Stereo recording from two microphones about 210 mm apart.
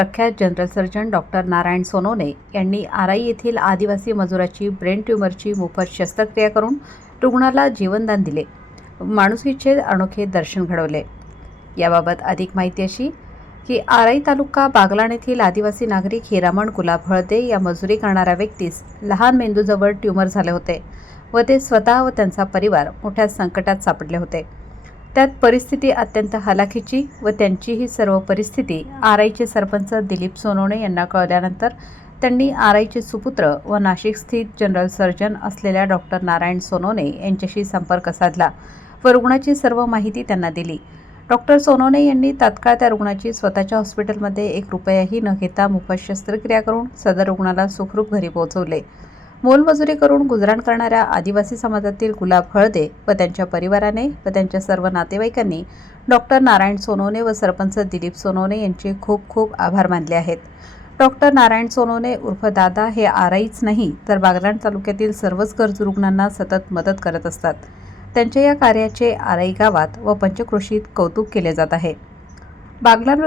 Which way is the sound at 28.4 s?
5° left (ahead or behind).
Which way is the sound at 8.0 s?
5° right (ahead or behind).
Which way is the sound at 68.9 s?
15° left (ahead or behind).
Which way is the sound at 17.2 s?
40° left (ahead or behind).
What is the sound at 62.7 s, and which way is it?
Speech, centre (ahead or behind).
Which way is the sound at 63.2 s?
15° left (ahead or behind).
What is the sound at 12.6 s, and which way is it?
A woman's voice, 40° left (ahead or behind).